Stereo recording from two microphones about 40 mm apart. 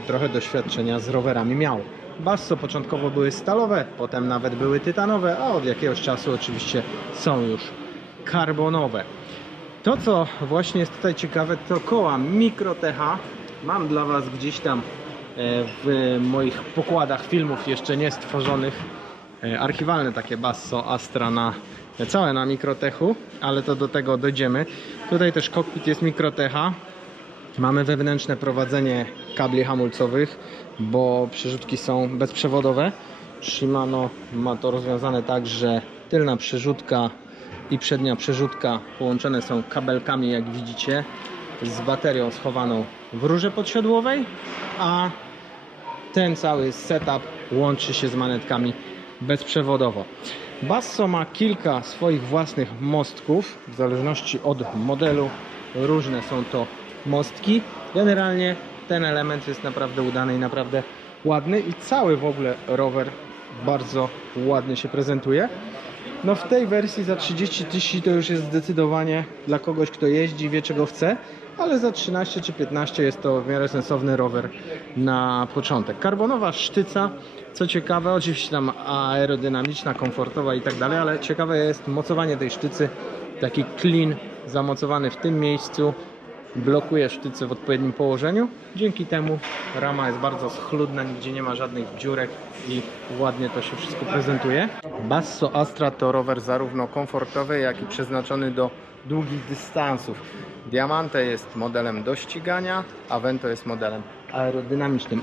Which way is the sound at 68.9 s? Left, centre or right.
Left.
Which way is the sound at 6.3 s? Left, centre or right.
Left.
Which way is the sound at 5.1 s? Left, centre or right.
Left.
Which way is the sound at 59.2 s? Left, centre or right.
Left.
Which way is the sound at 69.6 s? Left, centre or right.
Centre.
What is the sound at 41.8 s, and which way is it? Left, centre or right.
Speech, left.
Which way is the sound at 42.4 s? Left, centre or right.
Left.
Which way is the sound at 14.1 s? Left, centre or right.
Left.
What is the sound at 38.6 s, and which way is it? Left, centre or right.
Speech, left.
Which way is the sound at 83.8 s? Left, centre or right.
Left.